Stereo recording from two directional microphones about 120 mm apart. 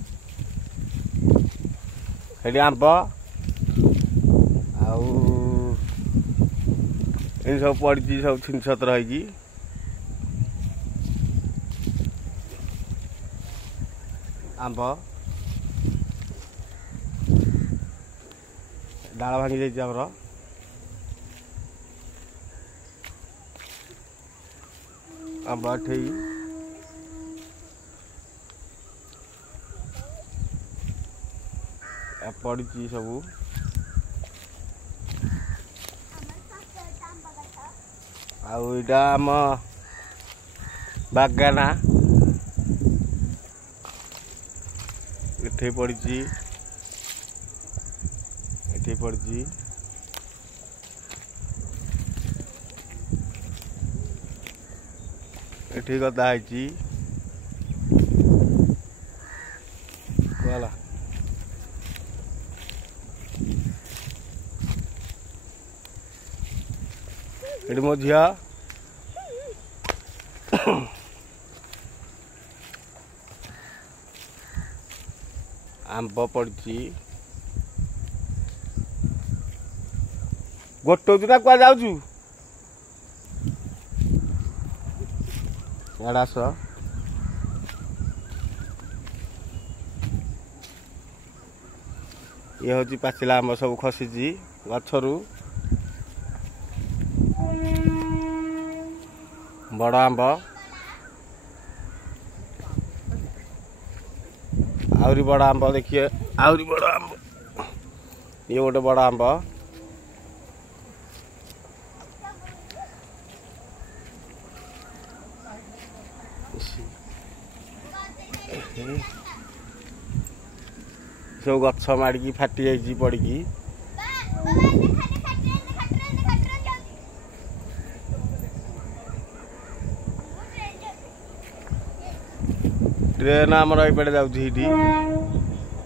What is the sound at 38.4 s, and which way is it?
Speech, 10° left (ahead or behind).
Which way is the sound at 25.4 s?
5° left (ahead or behind).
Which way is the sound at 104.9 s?
30° left (ahead or behind).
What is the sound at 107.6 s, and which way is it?
Dog, 25° left (ahead or behind).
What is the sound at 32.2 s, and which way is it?
Cricket, 5° left (ahead or behind).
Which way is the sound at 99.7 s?
25° left (ahead or behind).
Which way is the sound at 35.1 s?
55° right (ahead or behind).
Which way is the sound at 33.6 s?
50° right (ahead or behind).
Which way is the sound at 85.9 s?
40° left (ahead or behind).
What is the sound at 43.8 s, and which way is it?
Walk, 45° right (ahead or behind).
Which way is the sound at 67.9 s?
5° left (ahead or behind).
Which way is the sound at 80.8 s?
25° left (ahead or behind).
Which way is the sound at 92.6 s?
25° left (ahead or behind).